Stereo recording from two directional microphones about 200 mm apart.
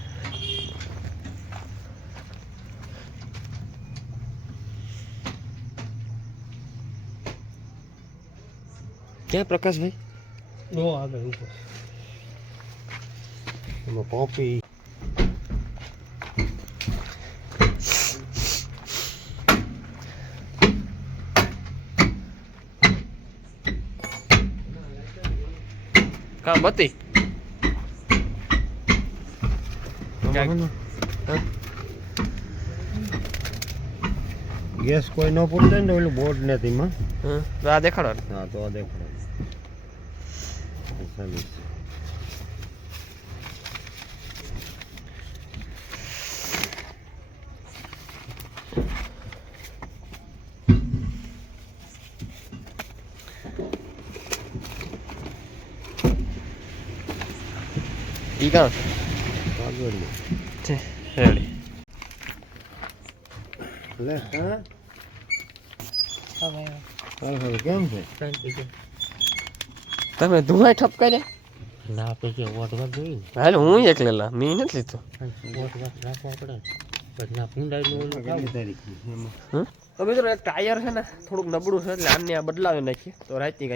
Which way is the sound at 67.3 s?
35° left (ahead or behind).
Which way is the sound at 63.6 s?
45° left (ahead or behind).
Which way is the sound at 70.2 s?
10° right (ahead or behind).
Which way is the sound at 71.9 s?
15° right (ahead or behind).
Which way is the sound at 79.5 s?
10° left (ahead or behind).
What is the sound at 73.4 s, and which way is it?
Speech, centre (ahead or behind).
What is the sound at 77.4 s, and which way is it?
Speech, 45° right (ahead or behind).